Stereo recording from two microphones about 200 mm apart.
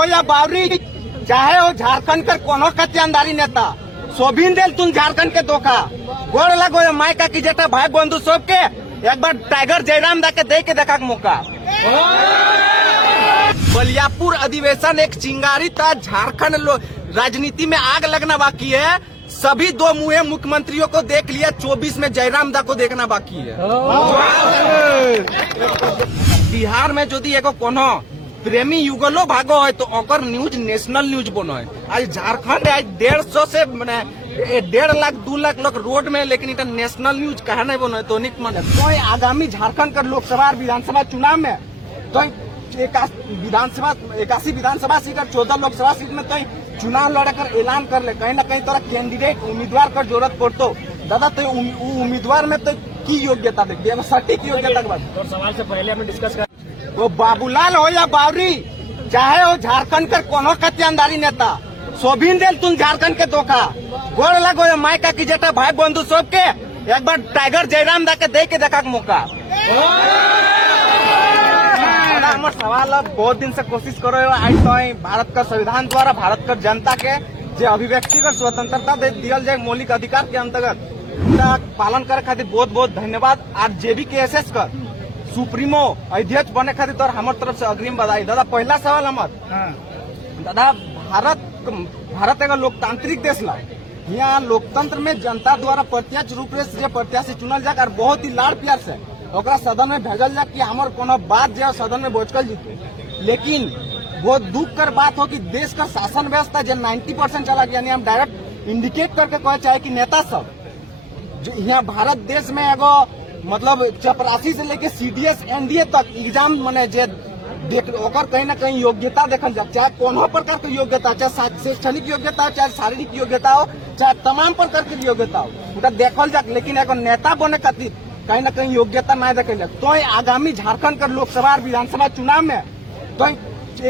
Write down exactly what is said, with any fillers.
या बावरी चाहे वो झारखंड का कोनो कत्यानदारी नेता सोभिन दिल तुम झारखंड के धोखा गोड़ लगो माय का की जेटा भाई बंधु सब के एक बार टाइगर जयराम दा के दे के देखा मौका। बलियापुर अधिवेशन एक चिंगारी था, झारखंड राजनीति में आग लगना बाकी है। सभी दो मुहे मुख्यमंत्रियों को देख लिया, चौबीस में जयराम दा को देखना बाकी है। बिहार में यदि एगो कोनो प्रेमी युगलो भागो है तो ओकर न्यूज नेशनल न्यूज बनो है। आज झारखंड आज डेढ़ सौ से डेढ़ लाख दो लाख लोग रोड में, लेकिन इतना नेशनल न्यूज कहा नहीं बनो है। तो तो आगामी झारखंड का लोकसभा और विधानसभा चुनाव में तो विधानसभा इक्यासी विधानसभा सीट और चौदह लोकसभा सीट में तो चुनाव लड़कर ऐलान कर ले, कहीं ना कहीं तोरा कैंडिडेट उम्मीदवार का जरूरत पड़तो दादा। तो उम्मीदवार में तो की योग्यता देखिए, सटीक योग्यता के बाद सवाल से पहले हमें डिस्कस कर वो बाबूलाल हो या बावरी, चाहे वो झारखंड का कोनो कत्यानदारी नेता सोभिन दिल तुम झारखंड के धोखा गोड़ लगो माय का की जेटा भाई बंधु सब के एक बार टाइगर जयराम दा के दे के देखा मौका। हमारे सवाल बहुत दिन से कोशिश करो आज तो भारत का संविधान द्वारा भारत का जनता के जो अभिव्यक्ति का स्वतंत्रता दिया जाए मौलिक अधिकार के अंतर्गत पालन करे खातिर बहुत बहुत धन्यवाद। आज जेबी के एस एस का सुप्रीमो अध्यक्ष बने खातिर तो हमारे तरफ से अग्रिम बधाई। दादा पहला सवाल हमार दादा, भारत भारत एक लोकतांत्रिक देश ला, यहाँ लोकतंत्र में जनता द्वारा प्रत्यक्ष रूप से प्रत्याशी चुनल जाए और बहुत ही लाड़ प्यार से ओकरा सदन में भेजल जाए कि हमार कोनो बात जो सदन में बोझकल जीते। लेकिन बहुत दुख कर बात हो कि देश का शासन व्यवस्था जो नब्बे परसेंट चला गया, यानी हम डायरेक्ट इंडिकेट करके कहे चाहे कि नेता सब जो यहाँ भारत देश में एगो मतलब चपरासी से लेके सीडीएस एनडीए तक एग्जाम मने जे ओकर कहीं ना कहीं योग्यता देखल जाए, चाहे कोनो प्रकार की योग्यता, चाहे शैक्षणिक योग्यता हो, चाहे शारीरिक योग्यता हो, चाहे तमाम प्रकार की योग्यता हो, उनका देखल जाए। लेकिन एगो नेता बने खातिर कहीं ना कहीं योग्यता नहीं देखल जाए। तो आगामी झारखंड का लोकसभा और विधानसभा चुनाव में तो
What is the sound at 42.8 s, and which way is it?
Speech, 15° right (ahead or behind).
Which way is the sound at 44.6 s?
15° right (ahead or behind).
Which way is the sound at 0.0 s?
Centre (ahead or behind).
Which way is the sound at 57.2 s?
10° right (ahead or behind).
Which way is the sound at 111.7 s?
20° right (ahead or behind).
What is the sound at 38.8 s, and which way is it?
Speech, 15° right (ahead or behind).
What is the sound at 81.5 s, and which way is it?
A man's voice, 10° right (ahead or behind).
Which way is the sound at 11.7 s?
40° left (ahead or behind).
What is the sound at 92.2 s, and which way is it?
Speech, 10° right (ahead or behind).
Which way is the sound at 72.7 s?
Centre (ahead or behind).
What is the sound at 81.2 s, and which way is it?
Speech, centre (ahead or behind).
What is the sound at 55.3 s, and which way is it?
Speech, 25° left (ahead or behind).